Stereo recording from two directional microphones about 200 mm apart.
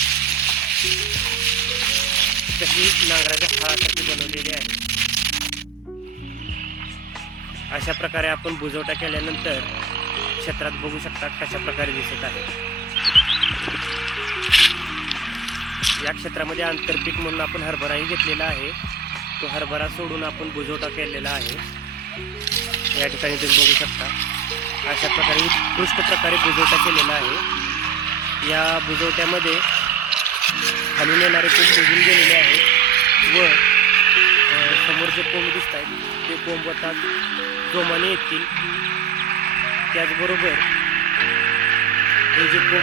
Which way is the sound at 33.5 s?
50° right (ahead or behind).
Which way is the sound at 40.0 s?
45° right (ahead or behind).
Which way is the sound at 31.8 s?
50° right (ahead or behind).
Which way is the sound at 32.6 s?
55° left (ahead or behind).